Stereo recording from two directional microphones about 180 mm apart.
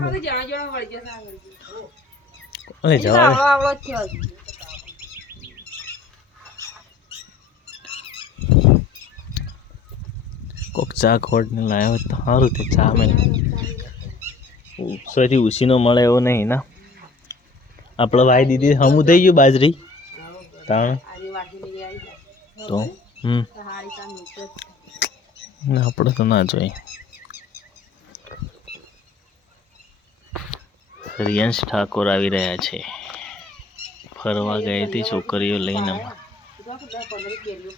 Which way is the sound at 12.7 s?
40° left (ahead or behind).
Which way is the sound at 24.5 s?
90° left.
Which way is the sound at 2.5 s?
85° left.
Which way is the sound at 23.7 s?
50° left (ahead or behind).